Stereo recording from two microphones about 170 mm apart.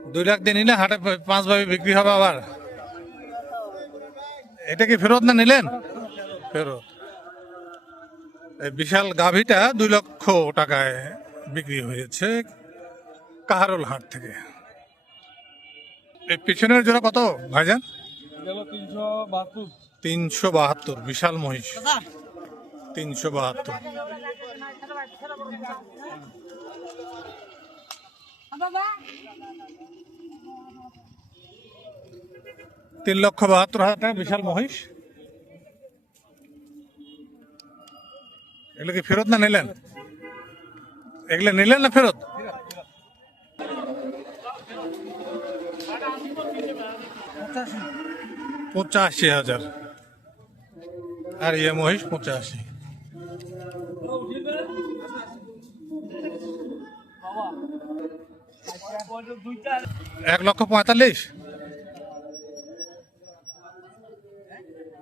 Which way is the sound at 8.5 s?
5° left (ahead or behind).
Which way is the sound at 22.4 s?
20° left (ahead or behind).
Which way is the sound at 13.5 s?
Centre (ahead or behind).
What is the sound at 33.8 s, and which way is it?
A man's voice, 15° left (ahead or behind).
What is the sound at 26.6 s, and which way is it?
Speech, 35° left (ahead or behind).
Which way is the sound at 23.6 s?
15° right (ahead or behind).